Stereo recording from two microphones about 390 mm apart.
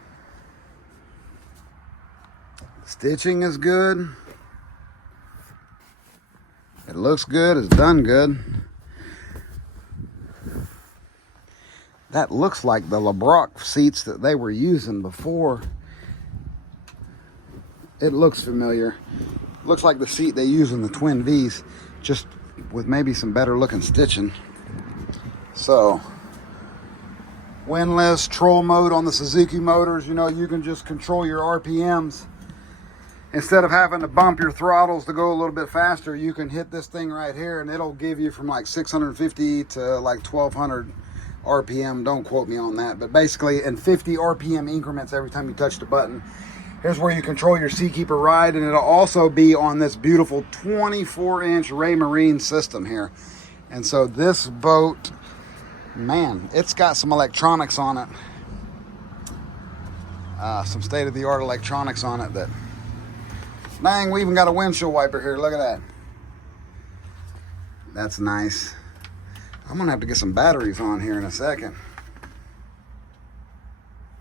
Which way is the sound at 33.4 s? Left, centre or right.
Centre.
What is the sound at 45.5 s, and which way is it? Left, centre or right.
Speech, centre.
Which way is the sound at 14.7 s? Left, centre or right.
Left.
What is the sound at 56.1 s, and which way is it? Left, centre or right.
Speech, centre.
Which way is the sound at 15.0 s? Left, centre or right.
Centre.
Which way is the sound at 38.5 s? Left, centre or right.
Left.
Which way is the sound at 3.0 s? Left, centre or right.
Centre.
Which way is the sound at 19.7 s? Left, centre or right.
Centre.